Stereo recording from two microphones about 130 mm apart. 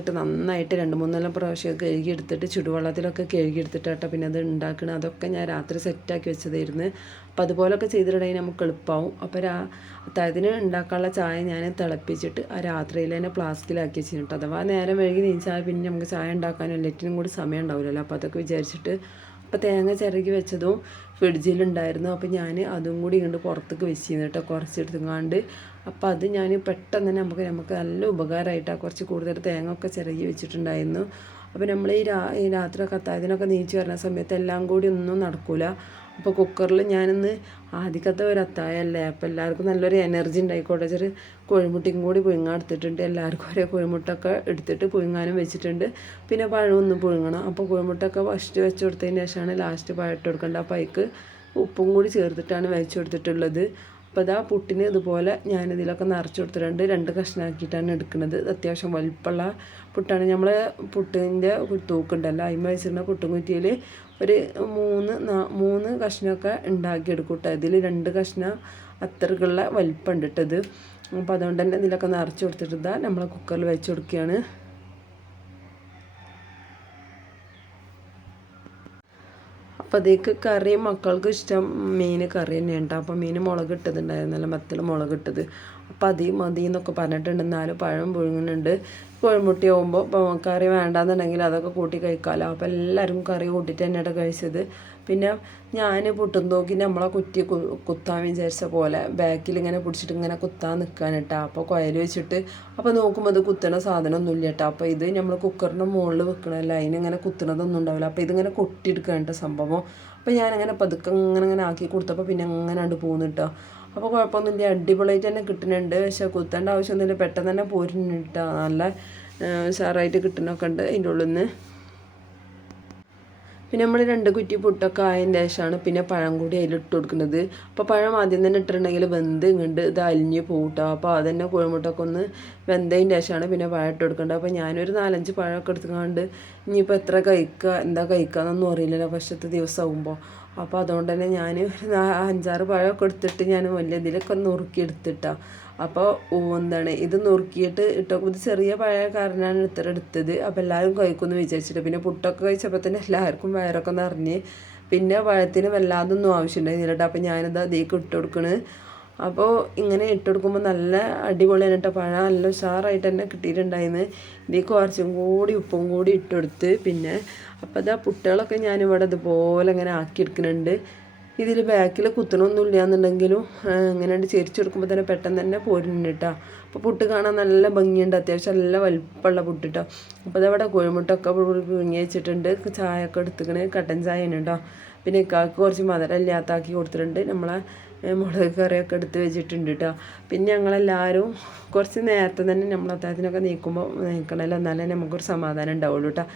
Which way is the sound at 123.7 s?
10° right (ahead or behind).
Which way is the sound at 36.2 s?
5° right (ahead or behind).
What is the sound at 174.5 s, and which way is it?
Speech, 10° right (ahead or behind).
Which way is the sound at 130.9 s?
10° right (ahead or behind).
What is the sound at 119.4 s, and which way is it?
Speech, 5° right (ahead or behind).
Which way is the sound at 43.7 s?
15° right (ahead or behind).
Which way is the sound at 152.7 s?
20° right (ahead or behind).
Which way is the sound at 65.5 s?
10° right (ahead or behind).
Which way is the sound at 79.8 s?
15° right (ahead or behind).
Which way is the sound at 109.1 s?
20° right (ahead or behind).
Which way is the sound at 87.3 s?
15° right (ahead or behind).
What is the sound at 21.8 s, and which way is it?
A woman's voice, 10° right (ahead or behind).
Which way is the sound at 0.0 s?
5° right (ahead or behind).